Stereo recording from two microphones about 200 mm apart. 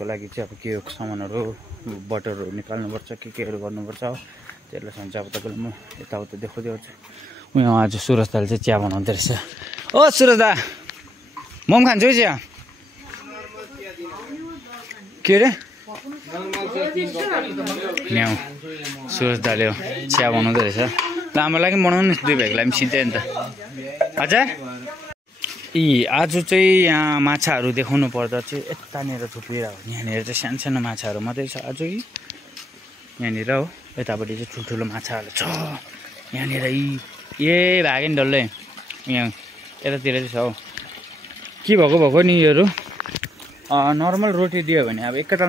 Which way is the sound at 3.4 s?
10° right (ahead or behind).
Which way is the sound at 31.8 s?
10° right (ahead or behind).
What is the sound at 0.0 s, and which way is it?
A man's voice, 15° right (ahead or behind).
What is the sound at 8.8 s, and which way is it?
A man's voice, 15° right (ahead or behind).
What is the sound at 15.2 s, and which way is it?
A man's voice, 15° right (ahead or behind).